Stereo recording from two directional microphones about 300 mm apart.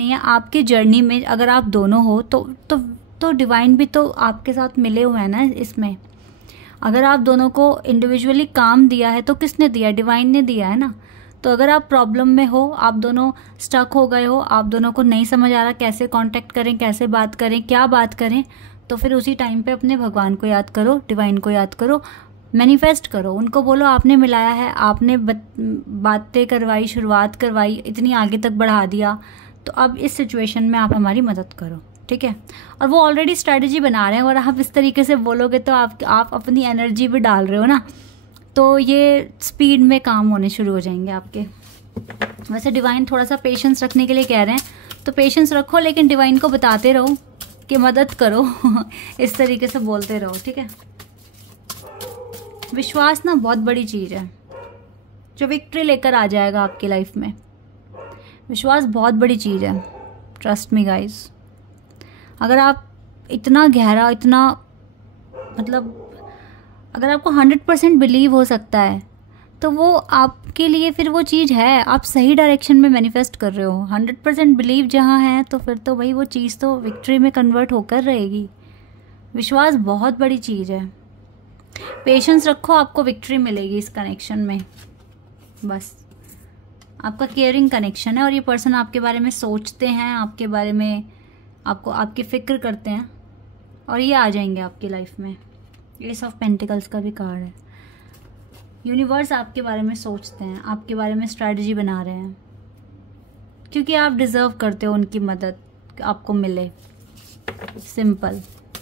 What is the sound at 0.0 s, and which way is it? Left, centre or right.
A woman's voice, right.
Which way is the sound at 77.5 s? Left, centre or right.
Right.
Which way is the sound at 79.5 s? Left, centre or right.
Right.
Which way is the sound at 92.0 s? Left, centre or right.
Right.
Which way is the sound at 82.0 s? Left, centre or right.
Right.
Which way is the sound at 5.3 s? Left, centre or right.
Right.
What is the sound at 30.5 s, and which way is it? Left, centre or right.
A woman's voice, right.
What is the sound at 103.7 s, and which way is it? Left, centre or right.
A woman's voice, right.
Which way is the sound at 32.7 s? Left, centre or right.
Right.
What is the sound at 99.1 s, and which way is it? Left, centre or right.
A woman's voice, right.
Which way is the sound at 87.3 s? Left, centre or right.
Right.